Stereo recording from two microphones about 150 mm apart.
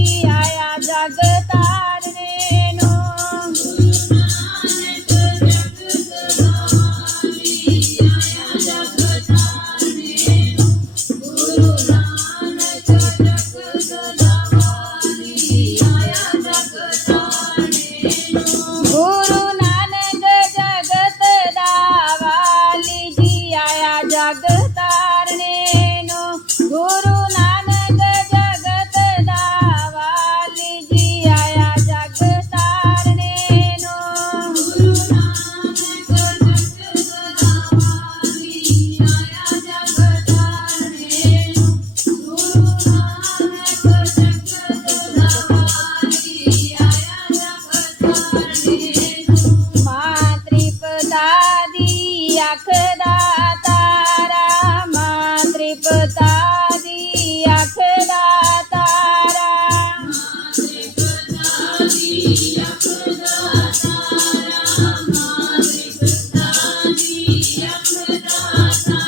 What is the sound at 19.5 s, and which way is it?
Music, 35° right (ahead or behind).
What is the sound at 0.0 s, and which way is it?
Music, 35° right (ahead or behind).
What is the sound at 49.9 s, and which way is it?
Music, 35° right (ahead or behind).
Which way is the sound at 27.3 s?
35° right (ahead or behind).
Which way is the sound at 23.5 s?
35° right (ahead or behind).